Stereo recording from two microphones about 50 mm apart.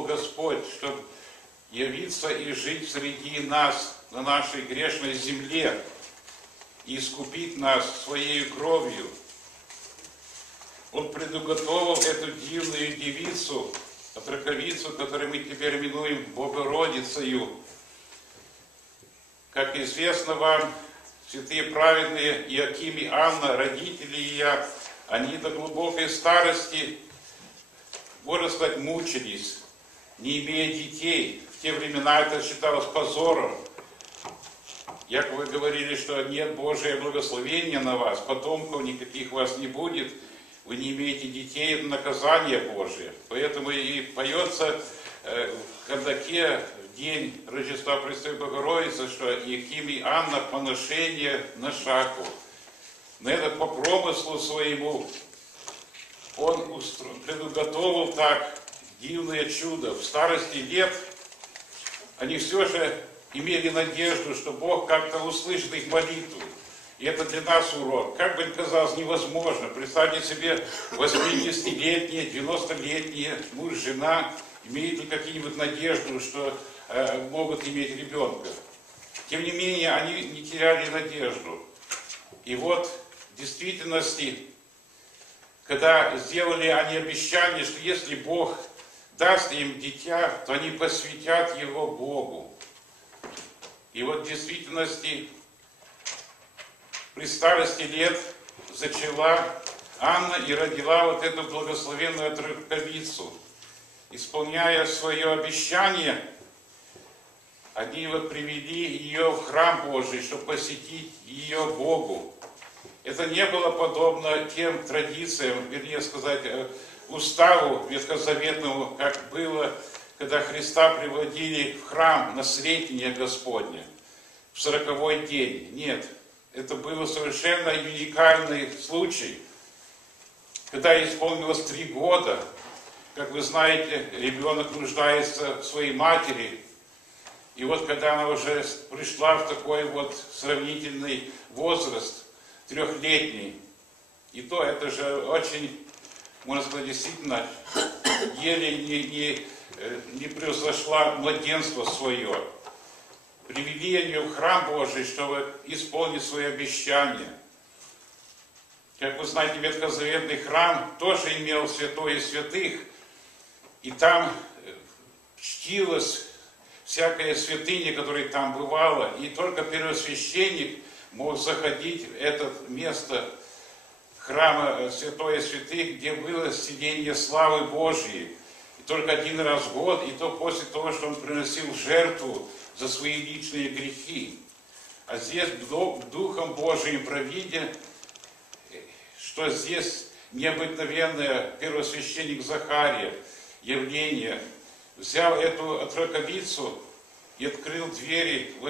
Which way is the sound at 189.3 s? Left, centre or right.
Centre.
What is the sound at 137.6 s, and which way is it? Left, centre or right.
Speech, centre.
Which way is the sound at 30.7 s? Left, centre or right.
Centre.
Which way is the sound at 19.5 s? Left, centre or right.
Centre.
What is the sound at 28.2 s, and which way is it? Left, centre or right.
A man's voice, centre.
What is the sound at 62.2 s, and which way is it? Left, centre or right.
Speech, centre.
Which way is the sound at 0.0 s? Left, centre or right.
Centre.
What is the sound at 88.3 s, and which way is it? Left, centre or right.
A man's voice, centre.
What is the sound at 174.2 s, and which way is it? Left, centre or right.
A man's voice, centre.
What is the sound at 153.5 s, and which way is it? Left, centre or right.
Speech, centre.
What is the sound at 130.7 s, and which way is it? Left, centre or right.
A man's voice, centre.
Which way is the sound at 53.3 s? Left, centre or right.
Centre.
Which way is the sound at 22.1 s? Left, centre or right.
Centre.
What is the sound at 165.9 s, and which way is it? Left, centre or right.
A man's voice, centre.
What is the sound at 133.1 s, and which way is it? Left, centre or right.
Speech, centre.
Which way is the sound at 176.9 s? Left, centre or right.
Centre.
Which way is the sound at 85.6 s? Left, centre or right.
Centre.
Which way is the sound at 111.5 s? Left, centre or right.
Centre.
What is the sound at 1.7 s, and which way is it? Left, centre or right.
A man's voice, centre.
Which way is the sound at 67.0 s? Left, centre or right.
Centre.